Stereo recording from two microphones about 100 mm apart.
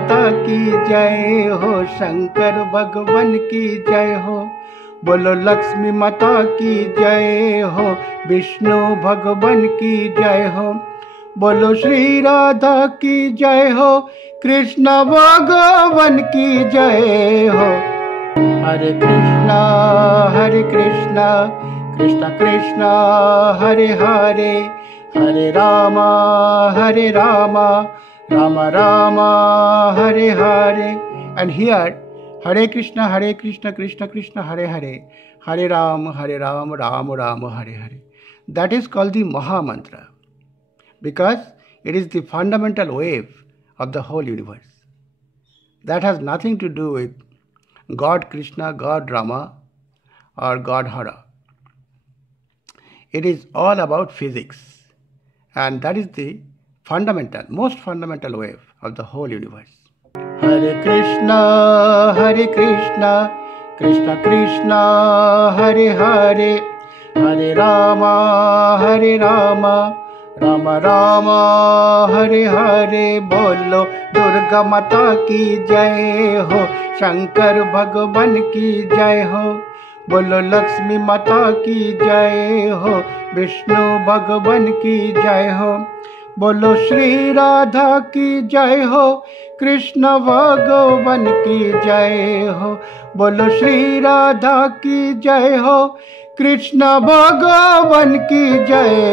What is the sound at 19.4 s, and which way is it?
Music, 35° left (ahead or behind).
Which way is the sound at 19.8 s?
35° left (ahead or behind).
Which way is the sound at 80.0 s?
35° left (ahead or behind).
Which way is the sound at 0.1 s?
30° left (ahead or behind).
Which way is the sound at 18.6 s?
30° left (ahead or behind).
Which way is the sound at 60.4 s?
35° left (ahead or behind).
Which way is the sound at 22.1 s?
35° left (ahead or behind).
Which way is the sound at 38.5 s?
35° left (ahead or behind).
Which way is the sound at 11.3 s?
40° left (ahead or behind).